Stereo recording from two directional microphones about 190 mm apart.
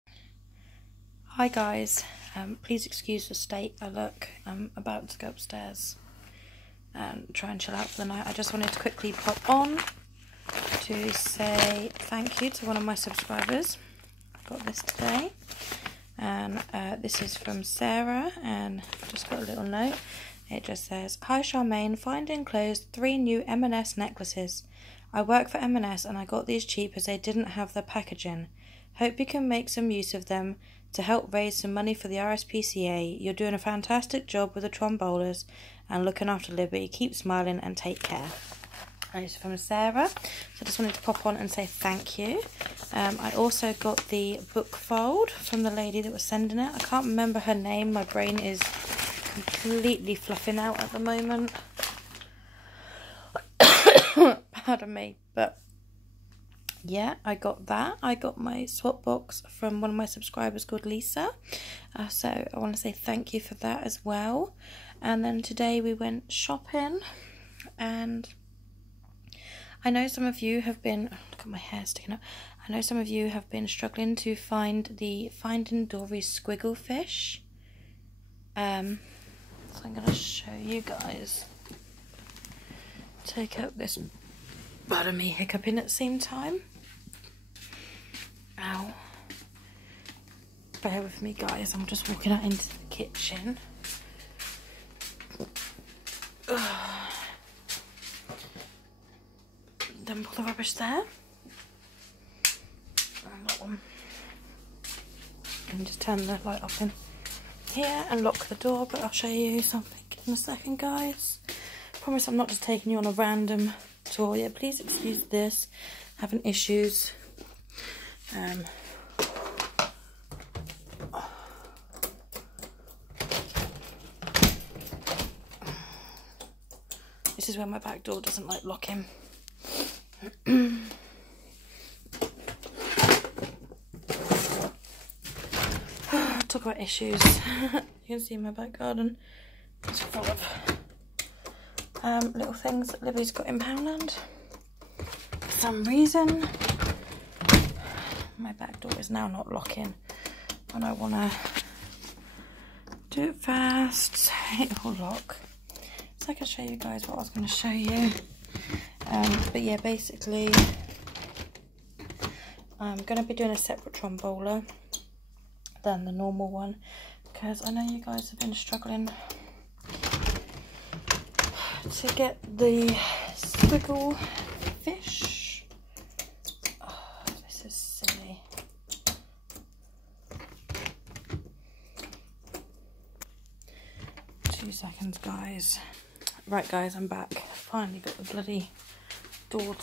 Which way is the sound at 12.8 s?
Centre (ahead or behind).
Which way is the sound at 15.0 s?
30° left (ahead or behind).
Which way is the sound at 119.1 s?
15° left (ahead or behind).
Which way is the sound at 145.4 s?
5° right (ahead or behind).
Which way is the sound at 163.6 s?
20° right (ahead or behind).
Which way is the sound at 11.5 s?
40° left (ahead or behind).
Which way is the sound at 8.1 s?
20° left (ahead or behind).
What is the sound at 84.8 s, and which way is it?
A woman's voice, 20° right (ahead or behind).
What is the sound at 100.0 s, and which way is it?
Speech, 5° right (ahead or behind).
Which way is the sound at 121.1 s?
Centre (ahead or behind).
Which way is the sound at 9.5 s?
10° left (ahead or behind).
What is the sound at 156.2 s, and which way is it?
Speech, 25° right (ahead or behind).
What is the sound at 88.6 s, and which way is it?
Speech, centre (ahead or behind).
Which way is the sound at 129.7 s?
10° left (ahead or behind).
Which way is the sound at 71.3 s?
Centre (ahead or behind).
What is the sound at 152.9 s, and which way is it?
Speech, 30° left (ahead or behind).